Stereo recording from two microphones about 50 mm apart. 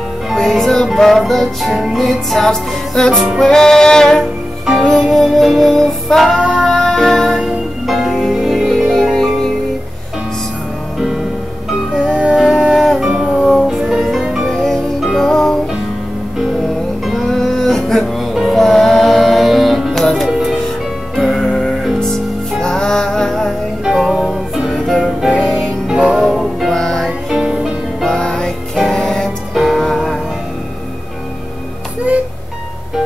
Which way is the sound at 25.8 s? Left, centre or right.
Centre.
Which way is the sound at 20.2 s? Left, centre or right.
Centre.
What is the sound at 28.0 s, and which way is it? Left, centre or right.
Music, centre.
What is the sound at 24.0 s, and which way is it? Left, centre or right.
Music, centre.